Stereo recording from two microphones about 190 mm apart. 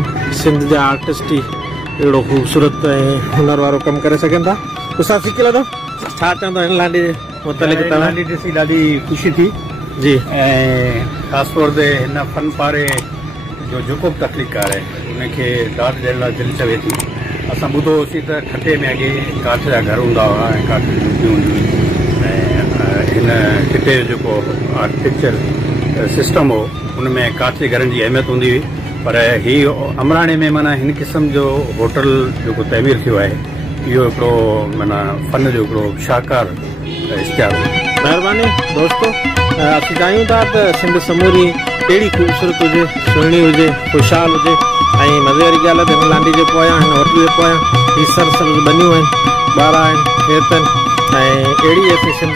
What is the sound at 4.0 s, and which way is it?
Speech, 15° right (ahead or behind).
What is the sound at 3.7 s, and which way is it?
Speech, centre (ahead or behind).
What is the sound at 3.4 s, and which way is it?
Speech, 20° right (ahead or behind).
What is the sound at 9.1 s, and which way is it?
Speech, 60° right (ahead or behind).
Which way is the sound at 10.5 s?
20° right (ahead or behind).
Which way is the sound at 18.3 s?
5° right (ahead or behind).